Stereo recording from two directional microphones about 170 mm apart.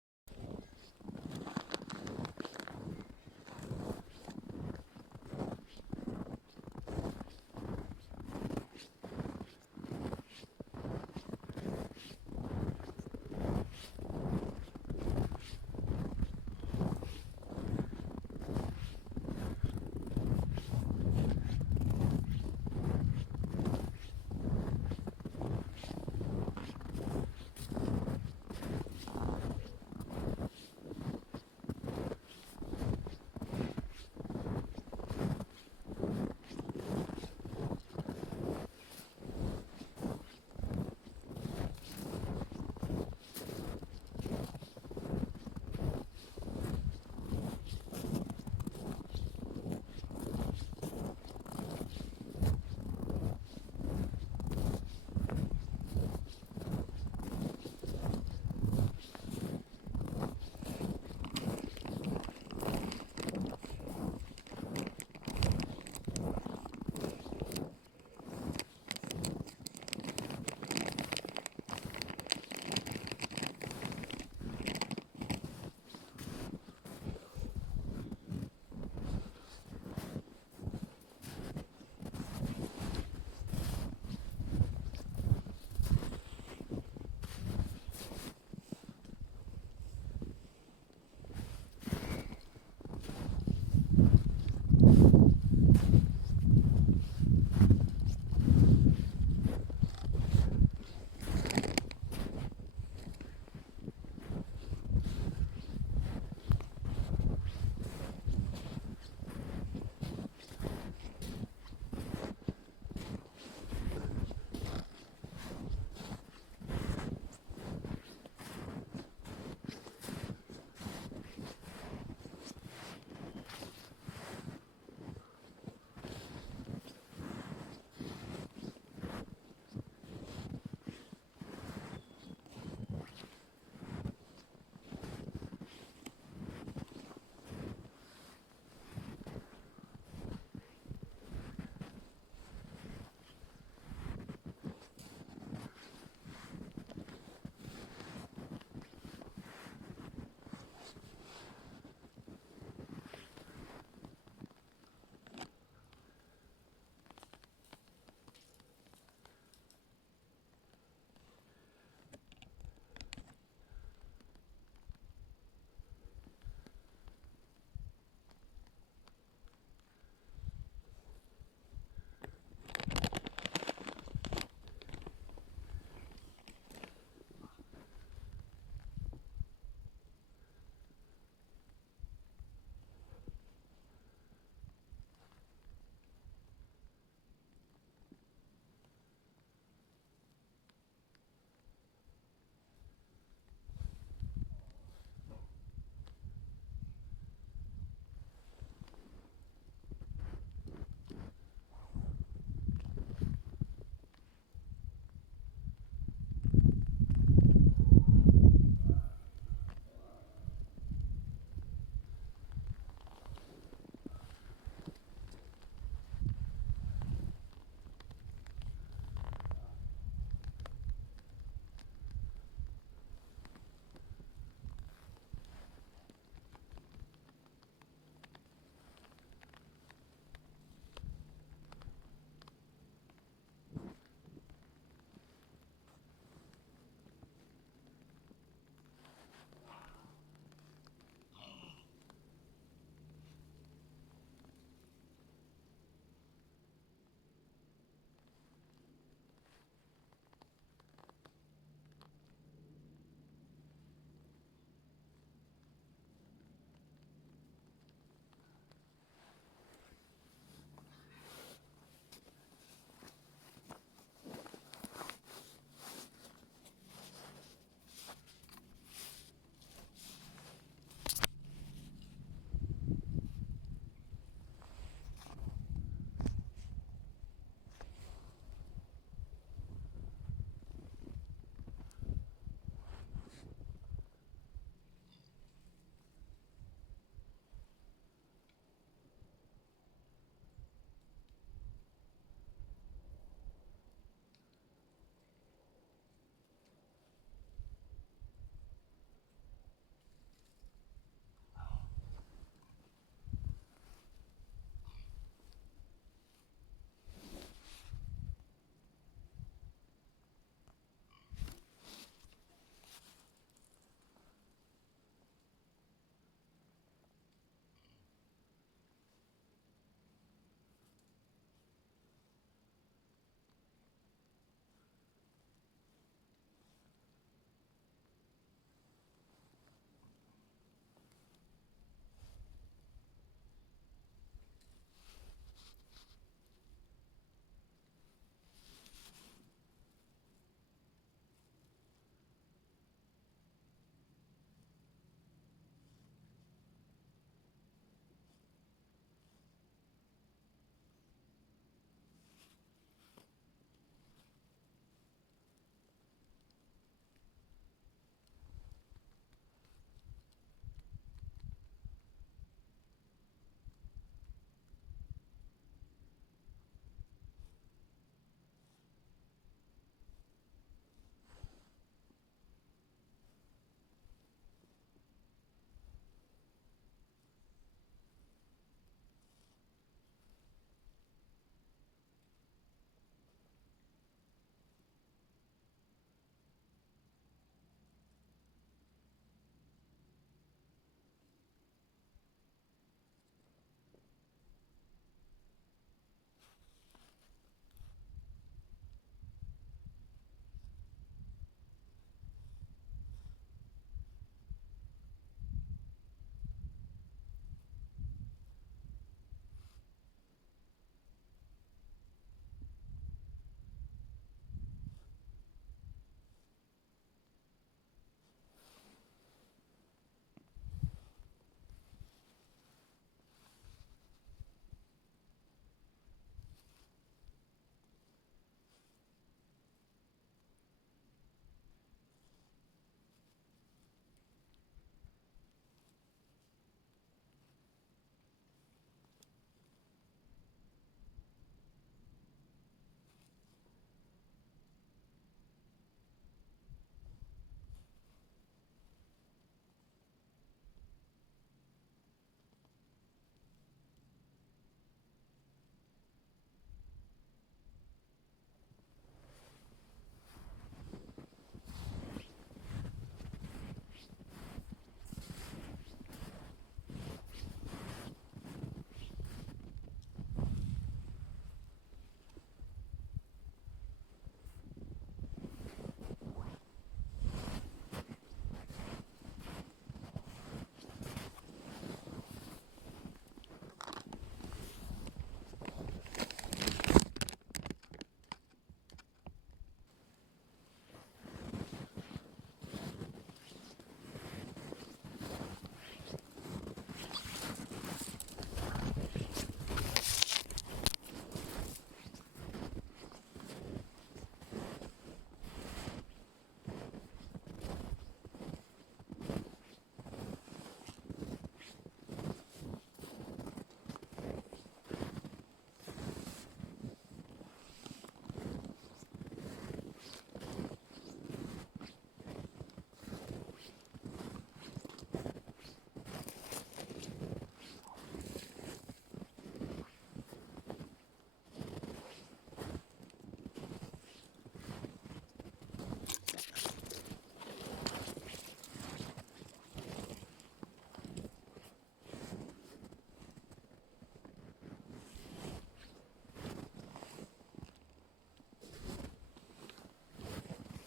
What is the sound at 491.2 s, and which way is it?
Wind noise, 15° right (ahead or behind).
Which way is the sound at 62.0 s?
45° right (ahead or behind).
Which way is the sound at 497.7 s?
Centre (ahead or behind).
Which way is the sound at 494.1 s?
10° right (ahead or behind).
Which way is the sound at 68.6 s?
55° right (ahead or behind).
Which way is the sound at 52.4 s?
20° left (ahead or behind).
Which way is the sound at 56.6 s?
20° left (ahead or behind).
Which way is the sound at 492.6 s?
25° right (ahead or behind).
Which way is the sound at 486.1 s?
65° right (ahead or behind).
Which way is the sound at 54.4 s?
10° left (ahead or behind).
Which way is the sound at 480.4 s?
5° right (ahead or behind).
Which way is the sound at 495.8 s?
15° right (ahead or behind).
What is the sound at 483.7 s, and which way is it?
Biting, 25° right (ahead or behind).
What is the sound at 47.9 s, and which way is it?
Clip-clop, 40° left (ahead or behind).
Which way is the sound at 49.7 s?
35° left (ahead or behind).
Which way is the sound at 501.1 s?
Centre (ahead or behind).